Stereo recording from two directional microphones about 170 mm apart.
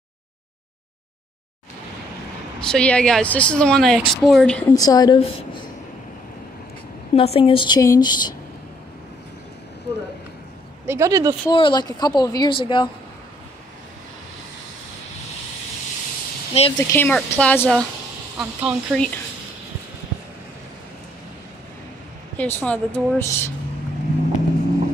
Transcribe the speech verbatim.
So yeah, guys, this is the one I explored inside of. Nothing has changed. Hold up. They gutted the floor like a couple of years ago. They have the Kmart Plaza on concrete. Here's one of the doors.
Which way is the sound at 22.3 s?
10° left (ahead or behind).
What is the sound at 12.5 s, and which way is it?
Speech, 30° left (ahead or behind).